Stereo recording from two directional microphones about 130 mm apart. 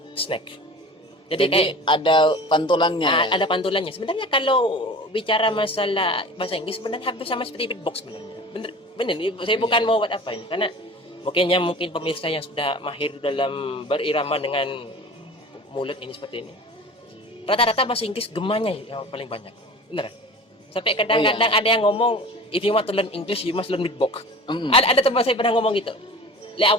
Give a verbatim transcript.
snack. Jadi, Jadi kayak, ada pantulannya. Uh, ya? Ada pantulannya. Sebenarnya kalau bicara masalah bahasa Inggris sebenarnya hampir sama seperti beatbox sebenarnya. Bener, bener. Saya bukan yeah. mau buat apa ini, karena mungkinnya mungkin pemirsa yang sudah mahir dalam berirama dengan mulut ini seperti ini. Rata-rata bahasa Inggris gemanya yang paling banyak. Bener. Sampai kadang-kadang oh, iya. ada yang ngomong, if you want to learn English, you must learn beatbox. Mm. Ada, ada teman saya pernah ngomong gitu.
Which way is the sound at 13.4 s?
40° left (ahead or behind).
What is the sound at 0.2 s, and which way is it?
A man's voice, 40° left (ahead or behind).